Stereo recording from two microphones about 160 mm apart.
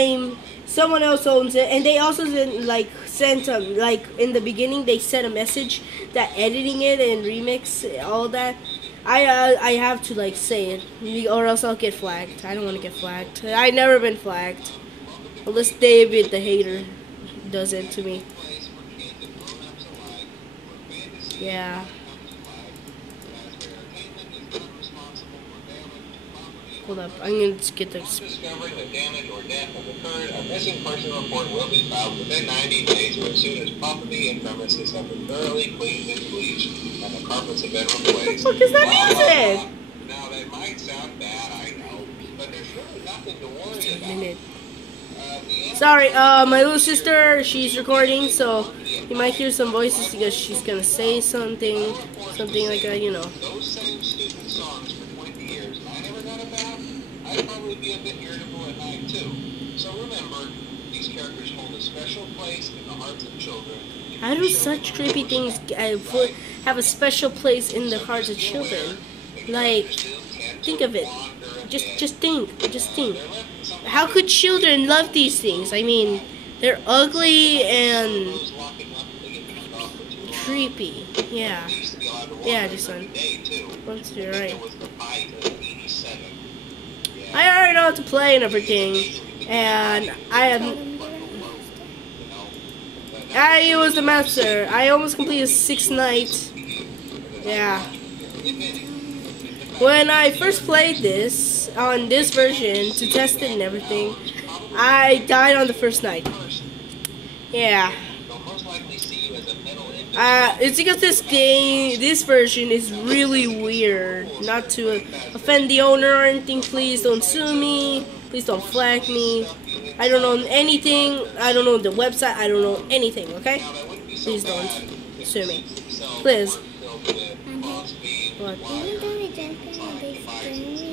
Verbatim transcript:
someone else owns it, and they also didn't like sent um like in the beginning they sent a message that editing it and remix all that. I uh, I have to like say it or else I'll get flagged. I don't want to get flagged. I've never been flagged unless David the hater does it to me. Yeah. Hold up, I'm going to get this. Discovering that damage or death has occurred, a missing person report will be filed within ninety days or as soon as property and premises have been thoroughly cleaned and bleached and the carpets have been replaced. What the fuck is that music? Now, they might sound bad, I know, but there's really nothing to worry about. Minute. Uh, Sorry, uh, my little sister, she's recording, so you might hear some voices because she's going to say something, something like that, you know. Those same stupid songs for twenty years, I never got about. I'd probably be a bit irritable at night too. So remember, these characters hold a special place in the hearts of children. How do such creepy things have a special place in the hearts of children? Like, think of it. Just, just think. Just think. How could children love these things? I mean, they're ugly and creepy. Yeah. Yeah, just son. Once you're right. I already know how to play and everything, and I am. I was the master. I almost completed six nights. Yeah. When I first played this on this version to test it and everything, I died on the first night. Yeah. Uh, it's because this game, this version is really weird. Not to offend the owner or anything, please don't sue me. Please don't flag me. I don't know anything. I don't know the website. I don't know anything, okay? Please don't sue me. Please. What?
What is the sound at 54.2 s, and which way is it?
Music, 20° left (ahead or behind).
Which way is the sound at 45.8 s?
15° left (ahead or behind).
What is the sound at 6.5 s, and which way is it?
A woman's voice, 30° left (ahead or behind).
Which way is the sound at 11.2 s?
15° left (ahead or behind).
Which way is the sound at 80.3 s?
15° left (ahead or behind).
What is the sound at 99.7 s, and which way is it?
A man's voice, 20° left (ahead or behind).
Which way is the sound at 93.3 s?
15° left (ahead or behind).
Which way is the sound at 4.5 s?
30° left (ahead or behind).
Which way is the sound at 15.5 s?
20° left (ahead or behind).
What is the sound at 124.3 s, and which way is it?
A man's voice, 15° left (ahead or behind).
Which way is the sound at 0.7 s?
40° left (ahead or behind).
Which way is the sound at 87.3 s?
15° left (ahead or behind).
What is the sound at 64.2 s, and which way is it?
A woman's voice, 15° left (ahead or behind).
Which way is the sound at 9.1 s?
35° left (ahead or behind).